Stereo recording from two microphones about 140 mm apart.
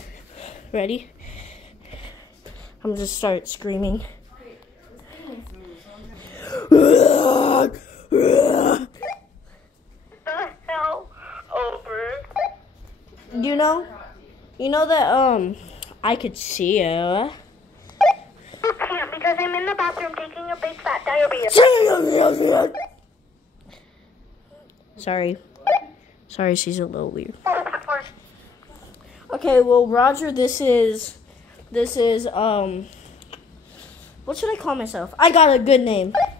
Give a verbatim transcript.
Ready? I'm just start screaming. What the hell? Over. You know, you know that um, I could see you. I can't because I'm in the bathroom taking a big fat diarrhea. Sorry. Sorry, she's a little weird. Okay, well, Roger, this is, this is, um, what should I call myself? I got a good name.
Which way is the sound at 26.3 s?
60° left (ahead or behind).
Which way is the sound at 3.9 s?
20° left (ahead or behind).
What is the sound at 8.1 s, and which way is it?
Grunt, 40° left (ahead or behind).